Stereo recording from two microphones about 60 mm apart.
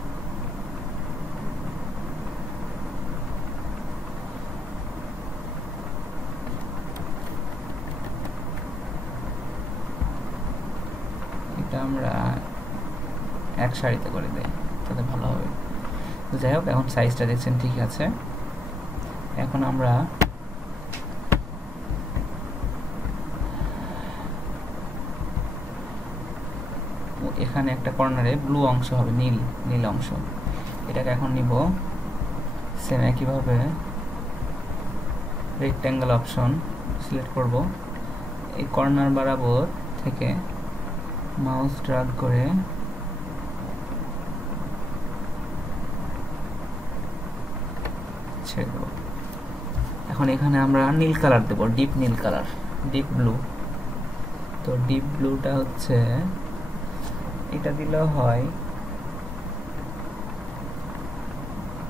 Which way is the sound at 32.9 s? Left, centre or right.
Centre.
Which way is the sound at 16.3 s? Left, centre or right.
Centre.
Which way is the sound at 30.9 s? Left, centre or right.
Centre.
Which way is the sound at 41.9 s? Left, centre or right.
Right.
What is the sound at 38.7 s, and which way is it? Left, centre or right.
Speech, centre.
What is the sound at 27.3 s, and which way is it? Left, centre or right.
Speech, centre.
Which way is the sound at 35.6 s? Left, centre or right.
Centre.